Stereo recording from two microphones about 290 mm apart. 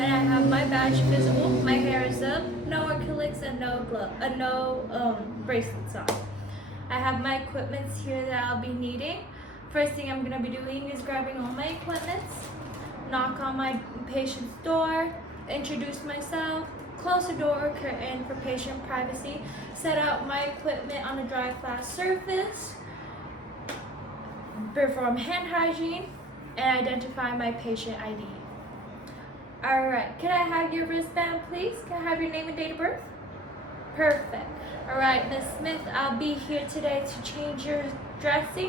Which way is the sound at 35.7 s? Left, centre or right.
Centre.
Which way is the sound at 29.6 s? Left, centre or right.
Centre.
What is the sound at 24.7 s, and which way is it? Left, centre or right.
A woman's voice, centre.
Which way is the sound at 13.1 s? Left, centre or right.
Centre.